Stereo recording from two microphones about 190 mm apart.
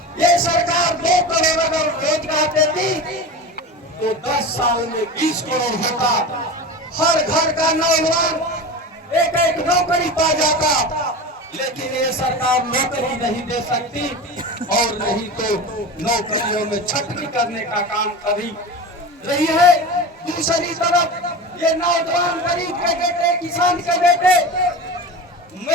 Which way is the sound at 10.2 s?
50° left (ahead or behind).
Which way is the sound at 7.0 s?
50° left (ahead or behind).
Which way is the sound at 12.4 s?
50° left (ahead or behind).